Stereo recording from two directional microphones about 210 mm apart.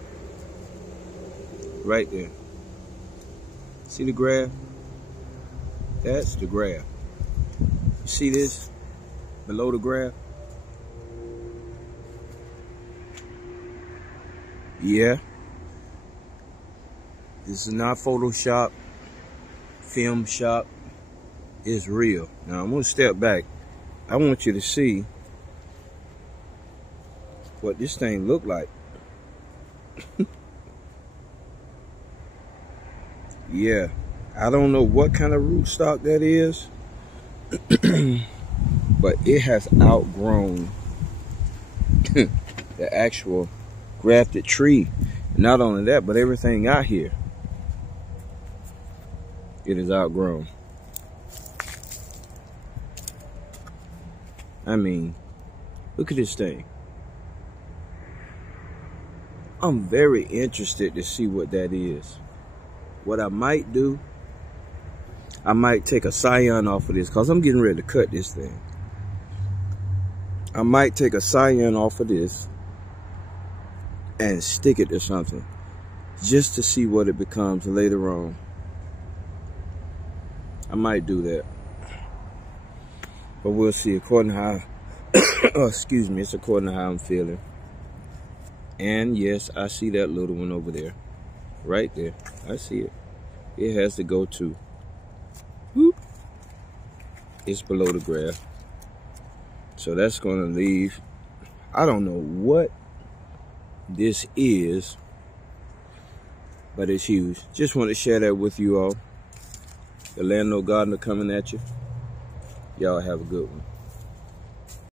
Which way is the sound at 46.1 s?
15° right (ahead or behind).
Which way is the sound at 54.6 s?
10° right (ahead or behind).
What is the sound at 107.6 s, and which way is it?
Speech, 5° right (ahead or behind).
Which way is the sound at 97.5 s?
5° right (ahead or behind).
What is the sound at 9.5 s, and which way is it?
Speech, 10° right (ahead or behind).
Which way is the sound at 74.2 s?
5° left (ahead or behind).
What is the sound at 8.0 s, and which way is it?
Speech, 60° right (ahead or behind).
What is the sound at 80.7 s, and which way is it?
Speech, 5° right (ahead or behind).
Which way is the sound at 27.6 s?
5° right (ahead or behind).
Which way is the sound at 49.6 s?
5° right (ahead or behind).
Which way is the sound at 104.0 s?
5° right (ahead or behind).